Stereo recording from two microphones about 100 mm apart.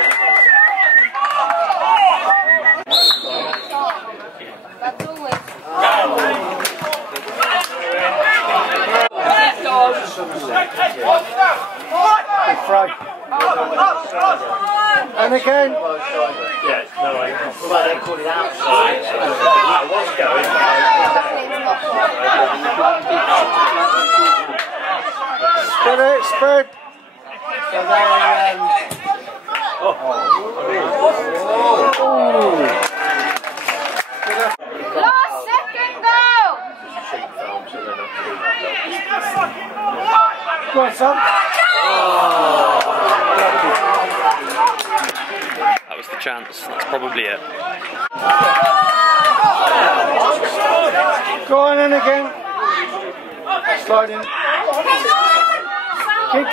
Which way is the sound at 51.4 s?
10° right (ahead or behind).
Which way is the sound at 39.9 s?
5° right (ahead or behind).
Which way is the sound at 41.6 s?
15° left (ahead or behind).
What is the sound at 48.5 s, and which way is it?
Chatter, 15° left (ahead or behind).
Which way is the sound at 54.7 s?
15° left (ahead or behind).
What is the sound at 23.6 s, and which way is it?
Run, 15° left (ahead or behind).